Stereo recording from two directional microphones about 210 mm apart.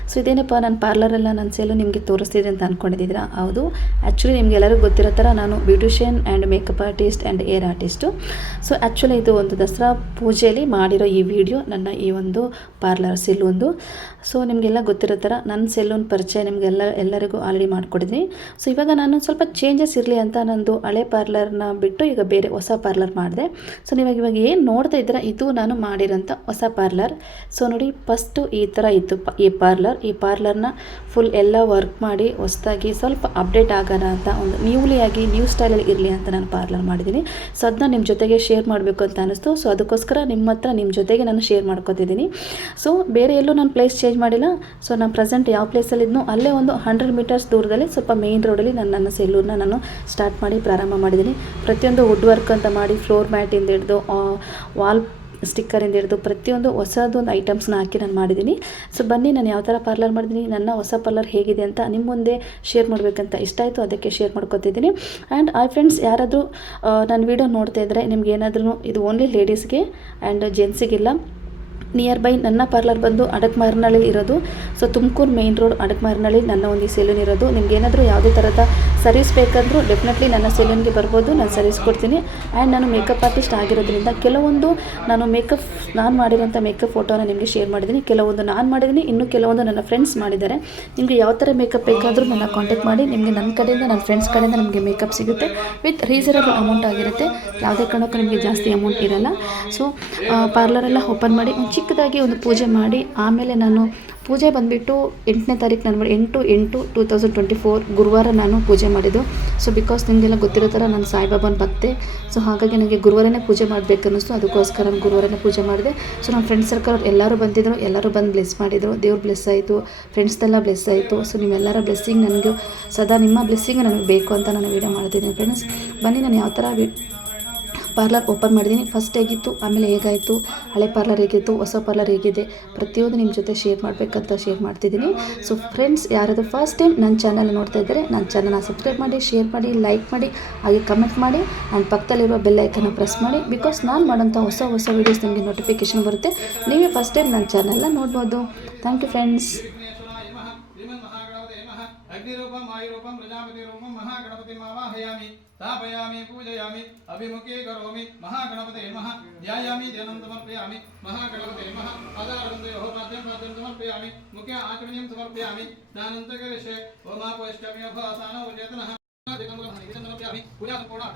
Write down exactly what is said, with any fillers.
So ಇದೇನಪ್ಪ ನಾನು ಪಾರ್ಲರೆಲ್ಲ ನನ್ನ ಸೇಲು ನಿಮಗೆ ತೋರಿಸ್ತಿದ್ದೆ ಅಂತ ಅಂದ್ಕೊಂಡಿದ್ದೀರಾ? ಹೌದು, ಆ್ಯಕ್ಚುಲಿ ನಿಮಗೆಲ್ಲರಿಗೂ ಗೊತ್ತಿರೋ ಥರ ನಾನು beautician and makeup artist and air artist. So actually ಇದು ಒಂದು ದಸರಾ ಪೂಜೆಯಲ್ಲಿ ಮಾಡಿರೋ ಈ ವಿಡಿಯೋ ನನ್ನ ಈ ಒಂದು ಪಾರ್ಲರ್ ಸೆಲೂನ್ದು. ಸೊ ನಿಮಗೆಲ್ಲ ಗೊತ್ತಿರೋ ಥರ ನನ್ನ ಸೆಲೂನ್ ಪರಿಚಯ ನಿಮಗೆಲ್ಲ ಎಲ್ಲರಿಗೂ ಆಲ್ರೆಡಿ ಮಾಡಿಕೊಡಿದ್ದೀನಿ. ಸೊ ಇವಾಗ ನಾನು ಸ್ವಲ್ಪ ಚೇಂಜಸ್ ಇರಲಿ ಅಂತ ನಂದು ಹಳೆ ಪಾರ್ಲರ್ನ ಬಿಟ್ಟು ಈಗ ಬೇರೆ ಹೊಸ ಪಾರ್ಲರ್ ಮಾಡಿದೆ. ಸೊ ನೀವಾಗ ಇವಾಗ ಏನು ನೋಡ್ತಾ ಇದ್ದೀರಾ, ಇದು ನಾನು ಮಾಡಿರೋಂಥ ಹೊಸ ಪಾರ್ಲರ್. ಸೊ ನೋಡಿ, ಫಸ್ಟು ಈ ಥರ ಇತ್ತು ಈ ಪಾರ್ಲರ್. ಈ ಪಾರ್ಲರ್ನ ಫುಲ್ ಎಲ್ಲ ವರ್ಕ್ ಮಾಡಿ ಹೊಸದಾಗಿ ಸ್ವಲ್ಪ ಅಪ್ಡೇಟ್ ಆಗೋಣ ಅಂತ, ಒಂದು ನ್ಯೂಲಿಯಾಗಿ ನ್ಯೂ ಸ್ಟೈಲಲ್ಲಿ ಇರಲಿ ಅಂತ ನಾನು ಪಾರ್ಲರ್ ಮಾಡಿದ್ದೀನಿ. ಸೊ ಅದನ್ನ ನಿಮ್ಮ ಜೊತೆಗೆ ಶೇರ್ ಮಾಡಬೇಕು ಅಂತ ಅನ್ನಿಸ್ತು. ಸೊ ಅದಕ್ಕೋಸ್ಕರ ನಿಮ್ಮ ಹತ್ರ ನಿಮ್ಮ ಜೊತೆಗೆ ನಾನು ಶೇರ್ ಮಾಡ್ಕೊತಿದ್ದೀನಿ. ಸೊ ಬೇರೆ ಎಲ್ಲೂ ನಾನು ಪ್ಲೇಸ್ ಚೇಂಜ್ ಮಾಡಿಲ್ಲ. ಸೊ ನಾನು ಪ್ರೆಸೆಂಟ್ ಯಾವ ಪ್ಲೇಸಲ್ಲಿದ್ನೋ ಅಲ್ಲೇ ಒಂದು ಹಂಡ್ರೆಡ್ ಮೀಟರ್ಸ್ ದೂರದಲ್ಲಿ ಸ್ವಲ್ಪ ಮೇನ್ ರೋಡಲ್ಲಿ ನಾನು ನನ್ನ ಸೆಲೂನ್ನ ನಾನು ಸ್ಟಾರ್ಟ್ ಮಾಡಿ ಪ್ರಾರಂಭ ಮಾಡಿದ್ದೀನಿ. ಪ್ರತಿಯೊಂದು ವುಡ್ ವರ್ಕ್ ಅಂತ ಮಾಡಿ ಫ್ಲೋರ್ ಮ್ಯಾಟಿಂದ ಹಿಡಿದು ವಾಲ್ ಸ್ಟಿಕ್ಕರಿಂದ ಹಿಡಿದು ಪ್ರತಿಯೊಂದು ಹೊಸದೊಂದು ಐಟಮ್ಸ್ನ ಹಾಕಿ ನಾನು ಮಾಡಿದ್ದೀನಿ. ಸೊ ಬನ್ನಿ ನಾನು ಯಾವ ಥರ ಪಾರ್ಲರ್ ಮಾಡಿದ್ದೀನಿ, ನನ್ನ ಹೊಸ ಪಾರ್ಲರ್ ಹೇಗಿದೆ ಅಂತ ನಿಮ್ಮ ಮುಂದೆ ಶೇರ್ ಮಾಡಬೇಕಂತ ಇಷ್ಟ ಆಯಿತು, ಅದಕ್ಕೆ ಶೇರ್ ಮಾಡ್ಕೊತಿದ್ದೀನಿ. ಆ್ಯಂಡ್ ಆ ಫ್ರೆಂಡ್ಸ್ ಯಾರಾದರೂ ನನ್ನ ವೀಡಿಯೋ ನೋಡ್ತಾ ಇದ್ದರೆ ನಿಮ್ಗೆ ಏನಾದ್ರೂ ಇದು ಓನ್ಲಿ ಲೇಡೀಸ್ಗೆ ಆ್ಯಂಡ್ ಜೆಂಟ್ಸಿಗಿಲ್ಲ. ನಿಯರ್ ಬೈ ನನ್ನ ಪಾರ್ಲರ್ ಬಂದು ಅಡಕಮಾರನಹಳ್ಳಿ ಇರೋದು. ಸೊ ತುಮಕೂರು ಮೇನ್ ರೋಡ್ ಅಡಕಮಾರನಹಳ್ಳಿ ನನ್ನ ಒಂದು ಸೆಲೂನ್ ಇರೋದು. ನಿಮ್ಗೆ ಏನಾದರೂ ಯಾವುದೇ ಥರದ ಸರ್ವಿಸ್ ಬೇಕಂದ್ರೂ ಡೆಫಿನೆಟ್ಲಿ ನನ್ನ ಸೆಲೂನ್ಗೆ ಬರ್ಬೋದು, ನಾನು ಸರ್ವಿಸ್ ಕೊಡ್ತೀನಿ. ಆ್ಯಂಡ್ ನಾನು ಮೇಕಪ್ ಆರ್ಟಿಸ್ಟ್ ಆಗಿರೋದ್ರಿಂದ ಕೆಲವೊಂದು ನಾನು ಮೇಕಪ್ ನಾನು ಮಾಡಿರೋಂಥ ಮೇಕಪ್ ಫೋಟೋನ ನಿಮಗೆ ಶೇರ್ ಮಾಡಿದ್ದೀನಿ. ಕೆಲವೊಂದು ನಾನು ಮಾಡಿದ್ದೀನಿ, ಇನ್ನೂ ಕೆಲವೊಂದು ನನ್ನ ಫ್ರೆಂಡ್ಸ್ ಮಾಡಿದ್ದಾರೆ. ನಿಮಗೆ ಯಾವ ಥರ ಮೇಕಪ್ ಬೇಕಾದರೂ ನನ್ನ ಕಾಂಟ್ಯಾಕ್ಟ್ ಮಾಡಿ. ನಿಮಗೆ ನನ್ನ ಕಡೆಯಿಂದ ನನ್ನ ಫ್ರೆಂಡ್ಸ್ ಕಡೆಯಿಂದ ನಿಮಗೆ ಮೇಕಪ್ ಸಿಗುತ್ತೆ ವಿತ್ ರೀಸನಬಲ್ ಅಮೌಂಟ್ ಆಗಿರುತ್ತೆ. ಯಾವುದೇ ಕಾರಣಕ್ಕೂ ನಿಮಗೆ ಜಾಸ್ತಿ ಅಮೌಂಟ್ ಇರೋಲ್ಲ. ಸೊ ಪಾರ್ಲರೆಲ್ಲ ಓಪನ್ ಮಾಡಿ ಒಂದು ಚಿಕ್ಕದಾಗಿ ಒಂದು ಪೂಜೆ ಮಾಡಿ ಆಮೇಲೆ ನಾನು ಪೂಜೆ ಬಂದುಬಿಟ್ಟು ಎಂಟನೇ ತಾರೀಕು ನಾನು ಮಾಡಿ ಎಂಟು ಎಂಟು ಟೂ ತೌಸಂಡ್ ಟ್ವೆಂಟಿ ಫೋರ್ ಗುರುವಾರ ನಾನು ಪೂಜೆ ಮಾಡಿದ್ದು. ಸೊ ಬಿಕಾಸ್ ನಿಮಗೆಲ್ಲ ಗೊತ್ತಿರೋ ಥರ ನಾನು ಸಾಯಿಬಾಬಾನ ಭಕ್ತೆ. ಸೊ ಹಾಗಾಗಿ ನನಗೆ ಗುರುವಾರನೇ ಪೂಜೆ ಮಾಡಬೇಕು ಅನ್ನಿಸ್ತು, ಅದಕ್ಕೋಸ್ಕರ ನಾನು ಗುರುವಾರನೇ ಪೂಜೆ ಮಾಡಿದೆ. ಸೊ ನಮ್ಮ ಫ್ರೆಂಡ್ಸ್ ಸರ್ಕಲ್ ಎಲ್ಲರೂ ಬಂದಿದ್ದರು, ಎಲ್ಲರೂ ಬಂದು ಬ್ಲೆಸ್ ಮಾಡಿದರು. ದೇವ್ರ ಬ್ಲೆಸ್ ಆಯಿತು, ಫ್ರೆಂಡ್ಸ್ದೆಲ್ಲ ಬ್ಲೆಸ್ ಆಯಿತು. ಸೊ ನಿಮ್ಮೆಲ್ಲರ ಬ್ಲೆಸ್ಸಿಂಗ್ ನನಗೆ ಸದಾ ನಿಮ್ಮ ಬ್ಲೆಸ್ಸಿಂಗ್ ನನಗೆ ಬೇಕು ಅಂತ ನಾನು ವೀಡಿಯೋ ಮಾಡ್ತಿದ್ದೀನಿ ಫ್ರೆಂಡ್ಸ್. ಬನ್ನಿ ನಾನು ಯಾವ ಥರ ಪಾರ್ಲರ್ ಓಪನ್ ಮಾಡಿದ್ದೀನಿ, ಫಸ್ಟ್ ಹೇಗಿತ್ತು, ಆಮೇಲೆ ಹೇಗಾಯಿತು, ಹಳೆ ಪಾರ್ಲರ್ ಹೇಗಿತ್ತು, ಹೊಸ ಪಾರ್ಲರ್ ಹೇಗಿದೆ, ಪ್ರತಿಯೊಂದು ನಿಮ್ಮ ಜೊತೆ ಶೇರ್ ಮಾಡಬೇಕಂತ ಶೇರ್ ಮಾಡ್ತಿದ್ದೀನಿ. ಸೊ ಫ್ರೆಂಡ್ಸ್ ಯಾರಾದರೂ ಫಸ್ಟ್ ಟೈಮ್ ನನ್ನ ಚಾನಲ್ ನೋಡ್ತಾ ಇದ್ದರೆ ನನ್ನ ಚಾನಲ್ನ ಸಬ್ಸ್ಕ್ರೈಬ್ ಮಾಡಿ, ಶೇರ್ ಮಾಡಿ, ಲೈಕ್ ಮಾಡಿ, ಹಾಗೆ ಕಮೆಂಟ್ ಮಾಡಿ. ಆ್ಯಂಡ್ ಪಕ್ಕದಲ್ಲಿರುವ ಬೆಲ್ ಐಕನ್ನ ಪ್ರೆಸ್ ಮಾಡಿ. ಬಿಕಾಸ್ ನಾನು ಮಾಡೋಂಥ ಹೊಸ ಹೊಸ ವೀಡಿಯೋಸ್ ನಿಮಗೆ ನೋಟಿಫಿಕೇಷನ್ ಬರುತ್ತೆ. ನೀವೇ ಫಸ್ಟ್ ಟೈಮ್ ನನ್ನ ಚಾನಲ್ನ ನೋಡ್ಬೋದು. Thank you friends. अग्निरूपम आयुरूपम प्रजापति रूपम महागणपति आवाहयामि स्थापयामि पूजयामि अभिमुखे करोमि महागणपते नमः ध्यायामि ध्यानं समर्पयामि महागणपते नमः आधारबन्धयोः पाद्यं पाद्यं समर्पयामि मुखे आचमनीयं समर्पयामि स्नानं च करिष्ये ओमापोष्टम्यो भासानो चेतनः समर्पयामि पूजा संपूर्ण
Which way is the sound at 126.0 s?
15° right (ahead or behind).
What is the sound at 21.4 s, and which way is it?
A woman's voice, 10° right (ahead or behind).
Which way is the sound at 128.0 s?
15° right (ahead or behind).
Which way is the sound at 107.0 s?
15° right (ahead or behind).